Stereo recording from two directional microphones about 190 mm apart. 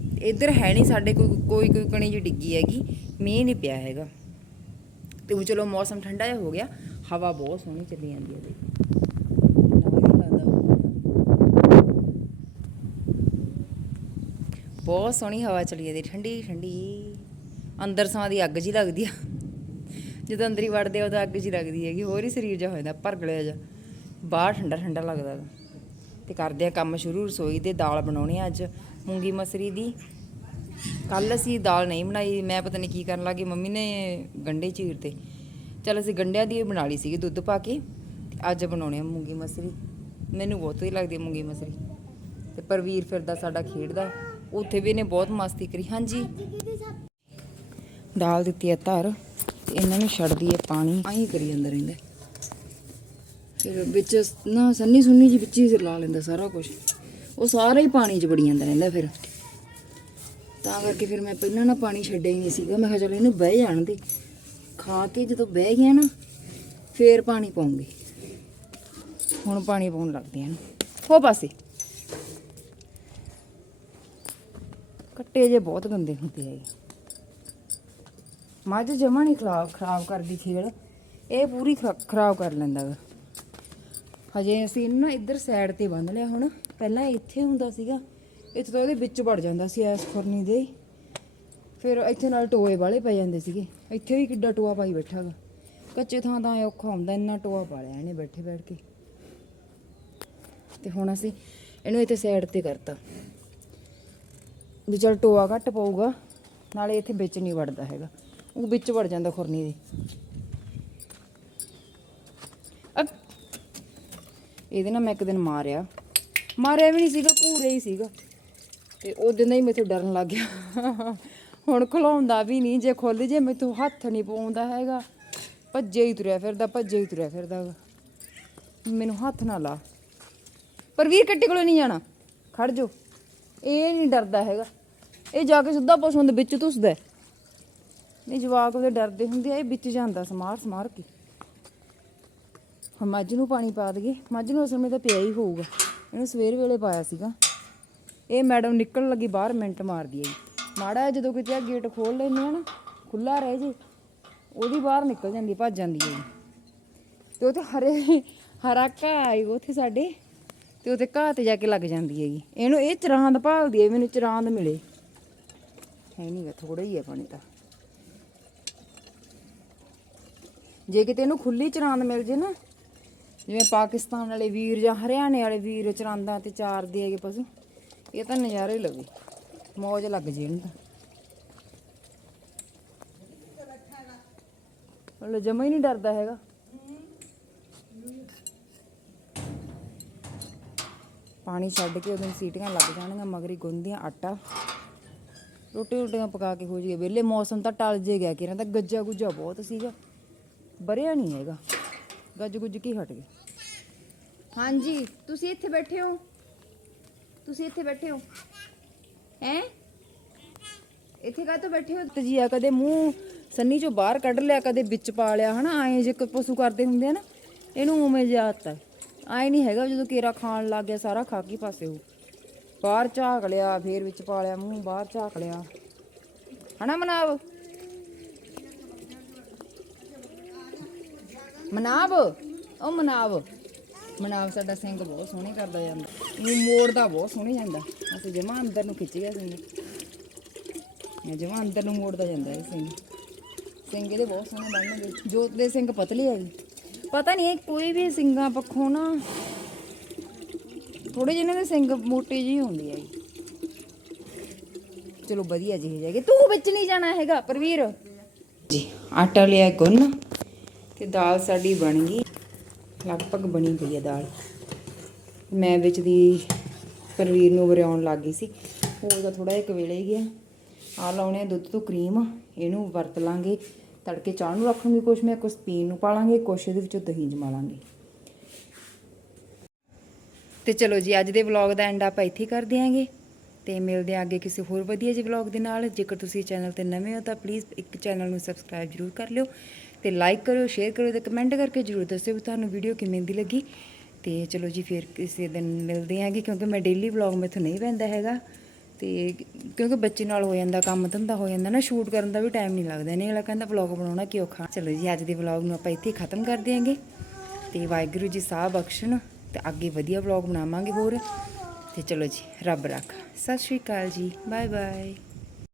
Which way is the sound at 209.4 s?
50° left (ahead or behind).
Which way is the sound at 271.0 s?
Centre (ahead or behind).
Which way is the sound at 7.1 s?
15° right (ahead or behind).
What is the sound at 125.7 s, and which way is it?
Speech, centre (ahead or behind).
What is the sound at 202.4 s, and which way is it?
Speech, 10° left (ahead or behind).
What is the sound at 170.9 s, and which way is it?
Speech, 15° left (ahead or behind).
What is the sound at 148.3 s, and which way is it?
Speech, 10° left (ahead or behind).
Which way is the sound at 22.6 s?
5° left (ahead or behind).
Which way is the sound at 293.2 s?
5° left (ahead or behind).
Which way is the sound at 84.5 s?
45° left (ahead or behind).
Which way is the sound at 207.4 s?
60° left (ahead or behind).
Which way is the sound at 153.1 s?
5° right (ahead or behind).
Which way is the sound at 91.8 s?
40° left (ahead or behind).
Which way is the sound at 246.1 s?
20° left (ahead or behind).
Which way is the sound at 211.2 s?
55° left (ahead or behind).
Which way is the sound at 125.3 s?
25° right (ahead or behind).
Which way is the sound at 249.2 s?
30° right (ahead or behind).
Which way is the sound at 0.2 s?
10° left (ahead or behind).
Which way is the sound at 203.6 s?
55° right (ahead or behind).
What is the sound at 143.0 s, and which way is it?
Speech, 25° left (ahead or behind).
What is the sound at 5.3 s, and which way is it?
Speech, 5° left (ahead or behind).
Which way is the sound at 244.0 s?
40° left (ahead or behind).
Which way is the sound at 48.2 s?
5° left (ahead or behind).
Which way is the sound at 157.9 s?
20° left (ahead or behind).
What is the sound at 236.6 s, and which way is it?
Speech, 60° left (ahead or behind).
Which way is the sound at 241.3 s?
50° left (ahead or behind).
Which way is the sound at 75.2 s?
10° left (ahead or behind).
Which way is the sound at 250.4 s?
35° right (ahead or behind).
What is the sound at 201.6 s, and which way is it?
Dishes, 40° right (ahead or behind).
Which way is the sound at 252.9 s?
35° right (ahead or behind).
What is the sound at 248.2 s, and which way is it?
A woman's voice, 5° left (ahead or behind).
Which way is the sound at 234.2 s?
45° left (ahead or behind).